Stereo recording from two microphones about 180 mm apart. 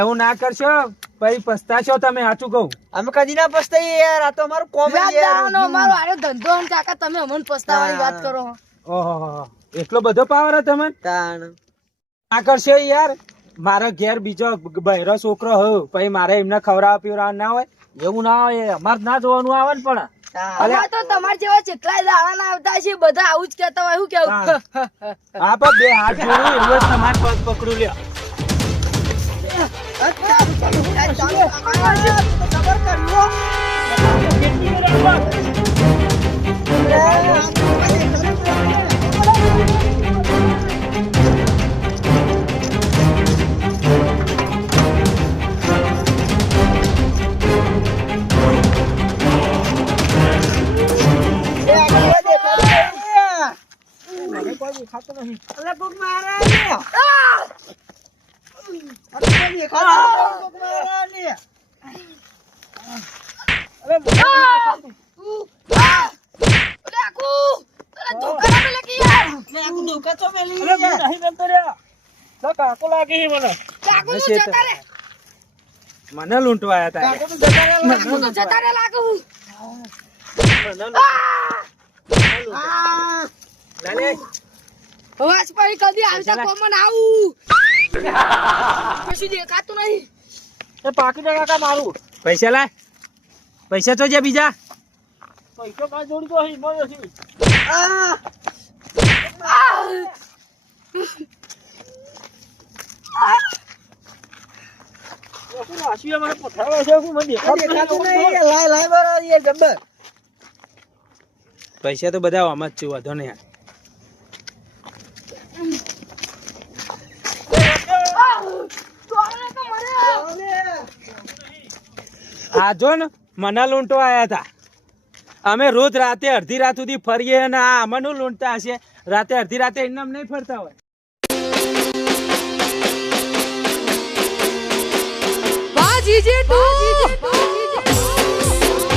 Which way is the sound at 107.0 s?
5° right (ahead or behind).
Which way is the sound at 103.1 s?
15° left (ahead or behind).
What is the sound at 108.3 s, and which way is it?
Speech, 35° right (ahead or behind).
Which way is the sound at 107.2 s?
10° left (ahead or behind).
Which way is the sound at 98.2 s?
25° right (ahead or behind).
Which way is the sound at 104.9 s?
10° left (ahead or behind).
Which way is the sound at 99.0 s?
Centre (ahead or behind).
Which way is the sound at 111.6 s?
5° left (ahead or behind).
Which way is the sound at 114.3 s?
35° left (ahead or behind).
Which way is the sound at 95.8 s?
35° left (ahead or behind).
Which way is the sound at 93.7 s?
10° left (ahead or behind).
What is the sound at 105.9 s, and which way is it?
Speech, 5° left (ahead or behind).